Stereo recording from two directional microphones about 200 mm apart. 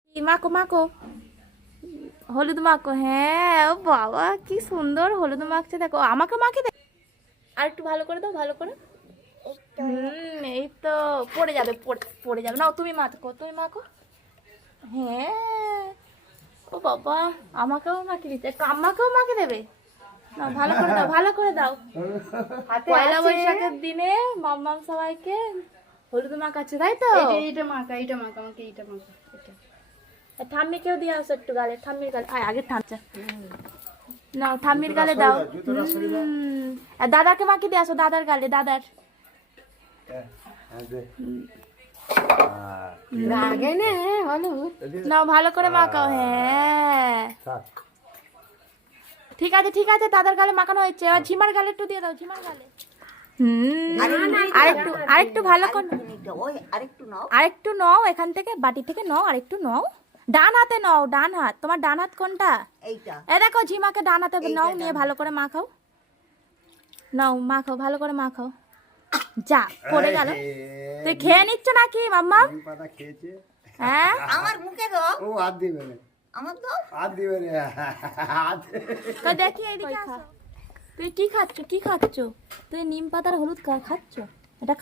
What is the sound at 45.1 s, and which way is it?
A woman's voice, 25° right (ahead or behind).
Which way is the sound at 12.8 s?
30° right (ahead or behind).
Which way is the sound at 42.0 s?
40° left (ahead or behind).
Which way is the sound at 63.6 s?
20° right (ahead or behind).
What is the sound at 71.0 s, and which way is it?
A woman's voice, 15° right (ahead or behind).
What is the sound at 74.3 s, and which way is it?
Speech, centre (ahead or behind).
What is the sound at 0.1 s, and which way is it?
A woman's voice, 15° right (ahead or behind).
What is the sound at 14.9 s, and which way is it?
A woman's voice, 15° right (ahead or behind).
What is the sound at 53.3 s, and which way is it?
A woman's voice, 15° right (ahead or behind).